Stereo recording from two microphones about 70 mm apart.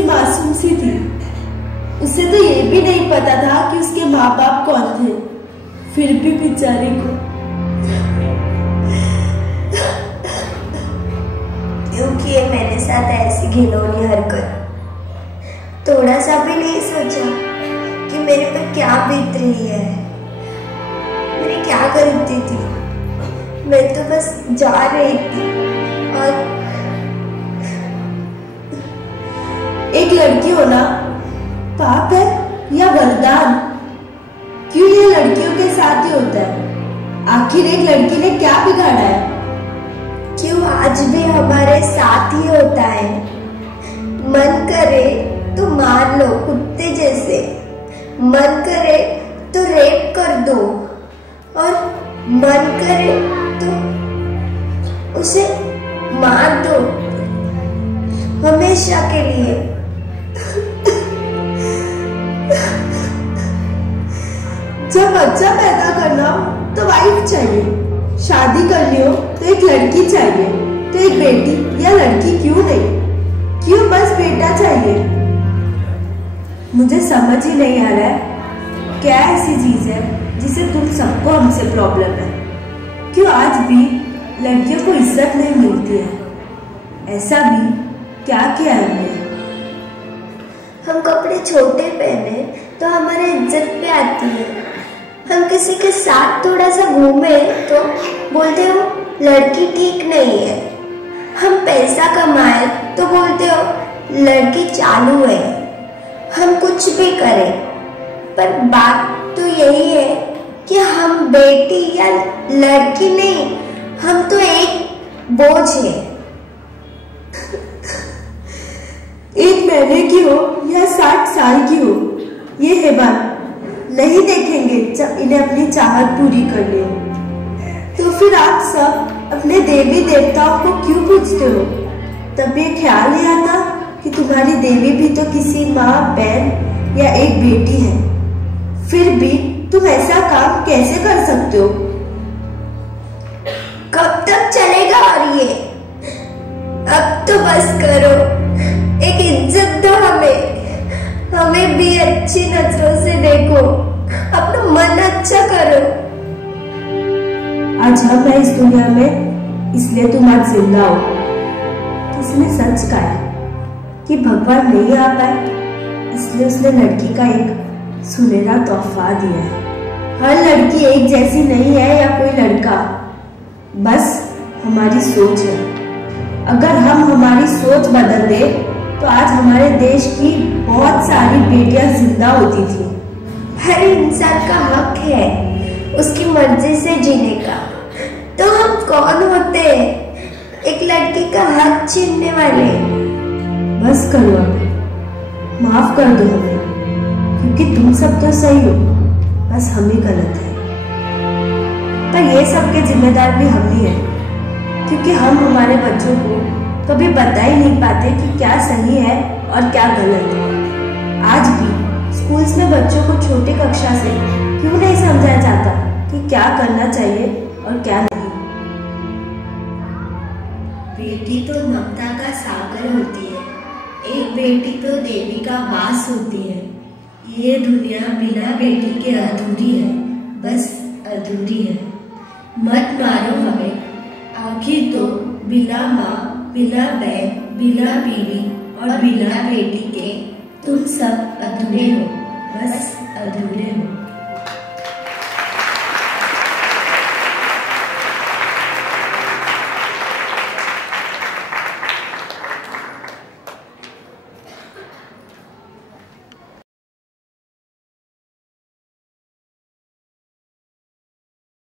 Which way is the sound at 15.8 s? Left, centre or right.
Left.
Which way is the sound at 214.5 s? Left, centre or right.
Left.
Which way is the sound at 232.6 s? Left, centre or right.
Left.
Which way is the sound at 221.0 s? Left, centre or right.
Left.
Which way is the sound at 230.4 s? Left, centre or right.
Left.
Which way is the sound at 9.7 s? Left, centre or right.
Left.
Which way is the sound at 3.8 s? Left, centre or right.
Left.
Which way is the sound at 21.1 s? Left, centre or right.
Left.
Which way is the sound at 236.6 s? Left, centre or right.
Left.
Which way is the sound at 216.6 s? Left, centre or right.
Left.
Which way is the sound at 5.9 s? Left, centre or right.
Left.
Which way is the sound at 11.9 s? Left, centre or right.
Left.